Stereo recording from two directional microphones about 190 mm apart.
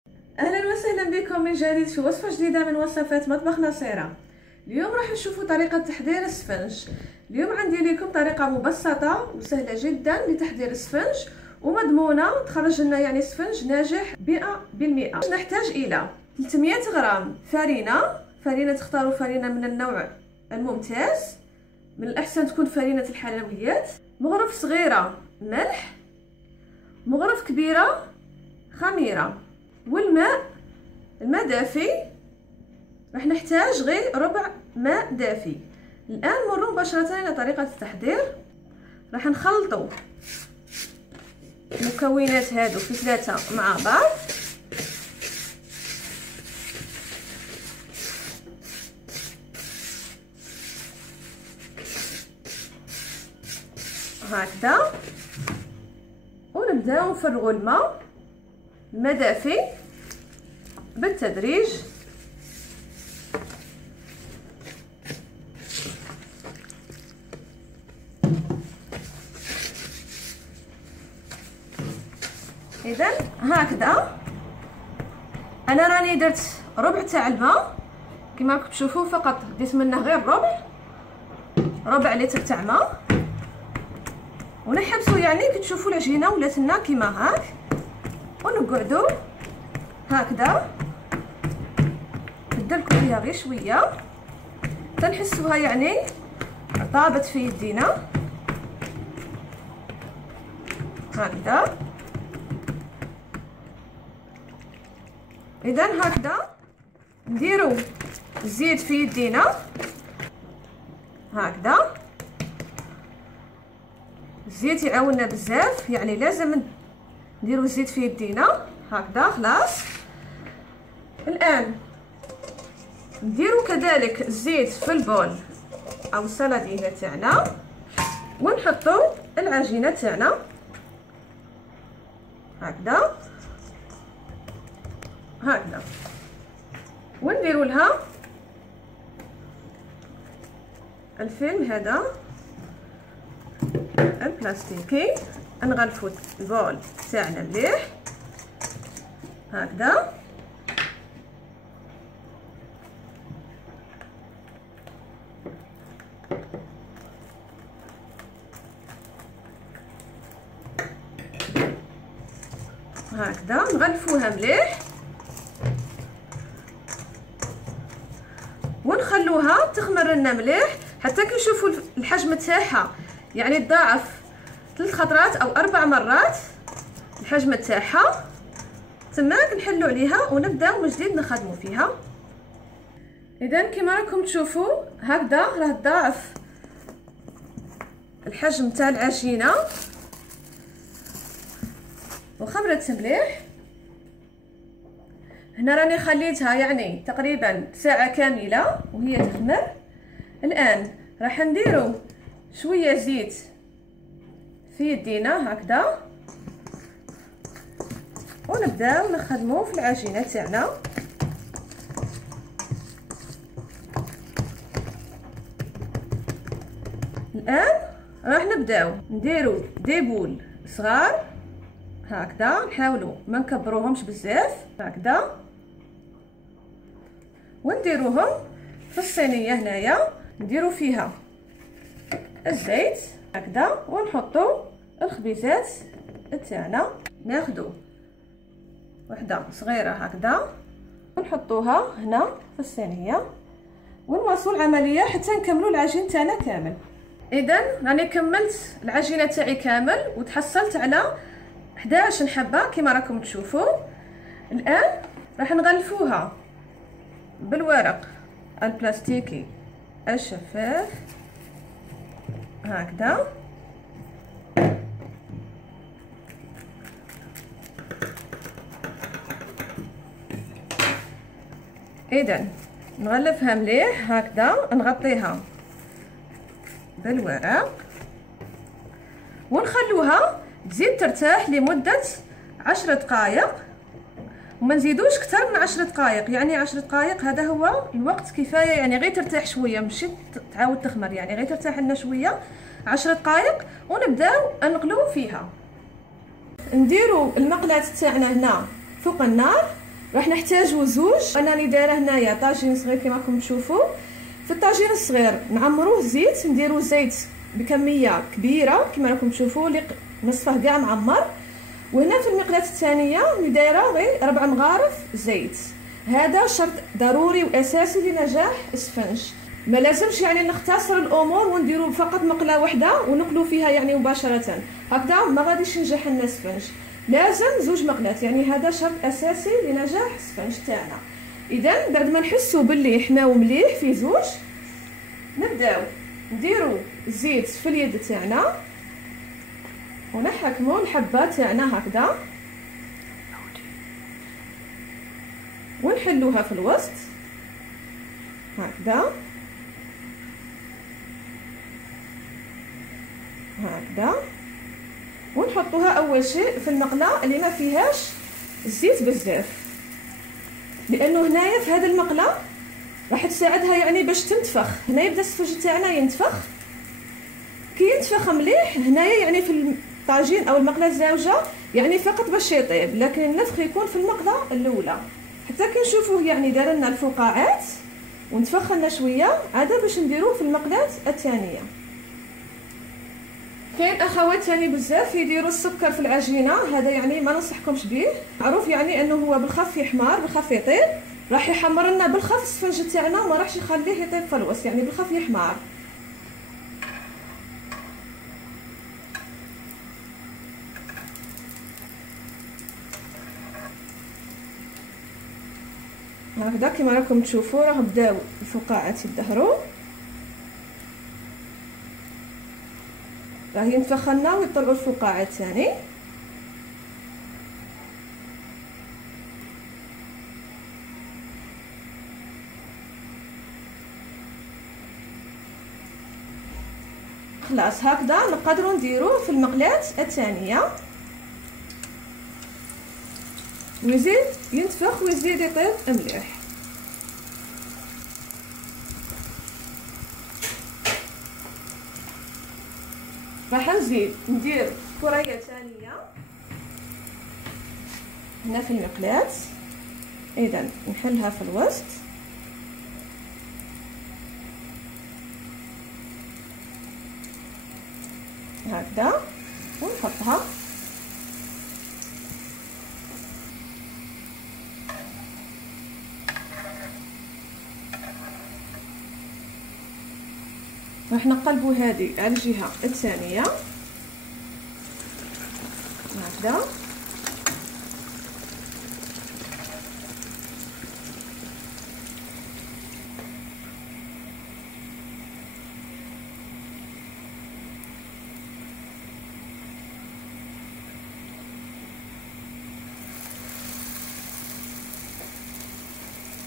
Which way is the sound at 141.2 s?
Centre (ahead or behind).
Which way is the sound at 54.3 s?
Centre (ahead or behind).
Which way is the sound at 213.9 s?
Centre (ahead or behind).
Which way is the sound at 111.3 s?
5° left (ahead or behind).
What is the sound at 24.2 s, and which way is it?
Speech, 5° left (ahead or behind).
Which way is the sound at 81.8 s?
Centre (ahead or behind).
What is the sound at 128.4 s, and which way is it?
Speech, 5° left (ahead or behind).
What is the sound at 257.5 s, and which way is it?
A woman's voice, 5° left (ahead or behind).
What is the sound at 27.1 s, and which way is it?
A woman's voice, 5° left (ahead or behind).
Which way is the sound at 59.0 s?
5° left (ahead or behind).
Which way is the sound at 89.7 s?
10° right (ahead or behind).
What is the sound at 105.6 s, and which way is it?
Speech, centre (ahead or behind).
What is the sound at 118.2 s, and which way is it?
Speech, centre (ahead or behind).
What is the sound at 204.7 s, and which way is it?
A woman's voice, 5° left (ahead or behind).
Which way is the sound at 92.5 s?
5° right (ahead or behind).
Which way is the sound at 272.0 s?
5° left (ahead or behind).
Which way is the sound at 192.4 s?
5° left (ahead or behind).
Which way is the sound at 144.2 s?
5° right (ahead or behind).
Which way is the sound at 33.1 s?
Centre (ahead or behind).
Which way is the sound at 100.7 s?
5° right (ahead or behind).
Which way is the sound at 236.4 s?
5° left (ahead or behind).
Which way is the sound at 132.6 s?
5° left (ahead or behind).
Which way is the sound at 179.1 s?
Centre (ahead or behind).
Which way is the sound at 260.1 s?
5° left (ahead or behind).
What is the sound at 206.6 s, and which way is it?
Music, centre (ahead or behind).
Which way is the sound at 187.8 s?
Centre (ahead or behind).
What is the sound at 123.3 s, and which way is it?
Speech, centre (ahead or behind).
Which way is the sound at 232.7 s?
5° left (ahead or behind).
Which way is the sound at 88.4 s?
10° right (ahead or behind).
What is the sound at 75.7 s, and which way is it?
A woman's voice, 5° right (ahead or behind).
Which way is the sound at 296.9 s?
40° right (ahead or behind).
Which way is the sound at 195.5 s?
5° left (ahead or behind).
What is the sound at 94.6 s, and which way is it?
Speech, 5° right (ahead or behind).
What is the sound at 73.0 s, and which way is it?
Speech, 5° right (ahead or behind).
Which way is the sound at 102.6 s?
5° left (ahead or behind).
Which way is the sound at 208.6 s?
5° right (ahead or behind).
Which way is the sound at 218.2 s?
Centre (ahead or behind).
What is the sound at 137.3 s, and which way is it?
Speech, 5° right (ahead or behind).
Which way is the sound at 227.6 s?
Centre (ahead or behind).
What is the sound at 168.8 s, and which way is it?
A woman's voice, centre (ahead or behind).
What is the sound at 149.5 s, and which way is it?
Speech, centre (ahead or behind).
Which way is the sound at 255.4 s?
Centre (ahead or behind).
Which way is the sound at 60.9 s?
5° left (ahead or behind).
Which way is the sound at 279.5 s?
5° left (ahead or behind).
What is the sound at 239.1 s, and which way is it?
A woman's voice, 5° left (ahead or behind).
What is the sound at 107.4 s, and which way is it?
Speech, centre (ahead or behind).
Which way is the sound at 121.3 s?
10° right (ahead or behind).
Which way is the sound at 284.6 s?
Centre (ahead or behind).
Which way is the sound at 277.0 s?
5° left (ahead or behind).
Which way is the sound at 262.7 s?
5° left (ahead or behind).